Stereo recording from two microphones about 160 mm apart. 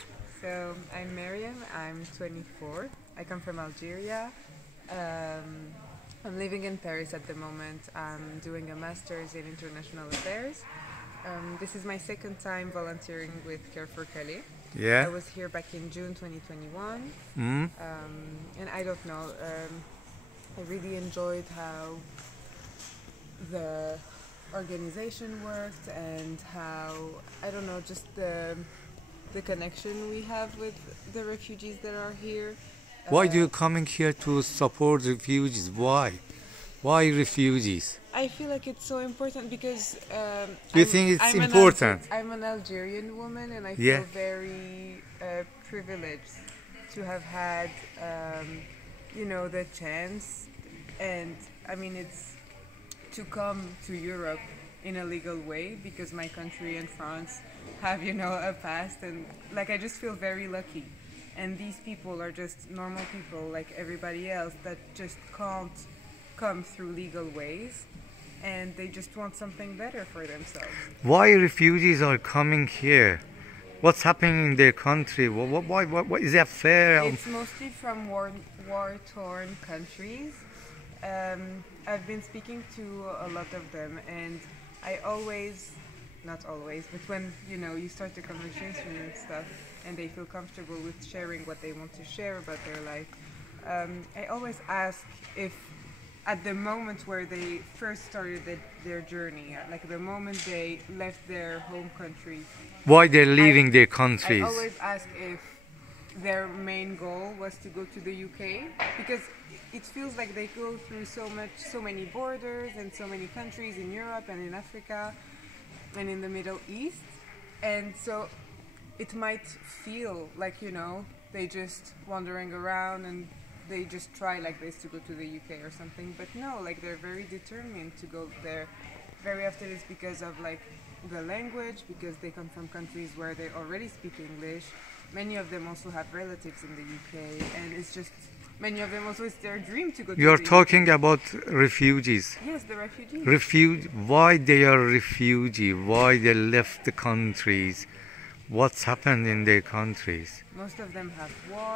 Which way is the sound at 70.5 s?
10° right (ahead or behind).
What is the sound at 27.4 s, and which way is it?
A woman's voice, 20° left (ahead or behind).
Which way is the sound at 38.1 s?
30° left (ahead or behind).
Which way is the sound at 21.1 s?
5° right (ahead or behind).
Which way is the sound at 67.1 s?
Centre (ahead or behind).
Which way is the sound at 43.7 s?
15° right (ahead or behind).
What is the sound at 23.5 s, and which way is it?
Speech, 10° right (ahead or behind).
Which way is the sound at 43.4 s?
5° left (ahead or behind).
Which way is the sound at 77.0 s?
Centre (ahead or behind).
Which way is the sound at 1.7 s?
5° right (ahead or behind).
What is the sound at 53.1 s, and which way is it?
Speech, 5° right (ahead or behind).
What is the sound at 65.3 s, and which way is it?
Speech, centre (ahead or behind).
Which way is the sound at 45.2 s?
5° left (ahead or behind).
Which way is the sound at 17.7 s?
10° left (ahead or behind).